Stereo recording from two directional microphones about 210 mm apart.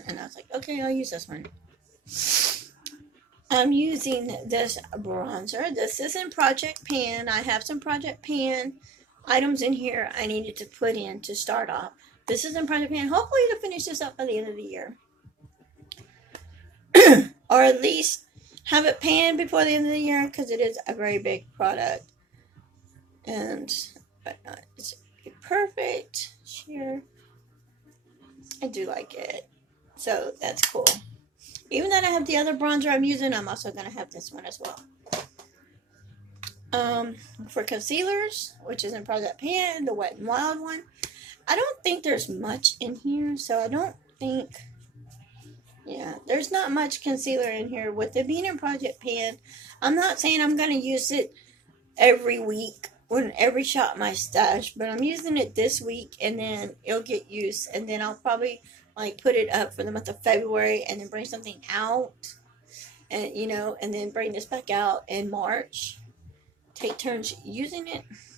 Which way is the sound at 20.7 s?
10° right (ahead or behind).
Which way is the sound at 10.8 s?
10° right (ahead or behind).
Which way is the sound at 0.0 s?
15° right (ahead or behind).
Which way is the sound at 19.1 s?
10° right (ahead or behind).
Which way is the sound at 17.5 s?
10° right (ahead or behind).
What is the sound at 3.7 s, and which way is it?
A woman's voice, 50° right (ahead or behind).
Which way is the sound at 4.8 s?
15° right (ahead or behind).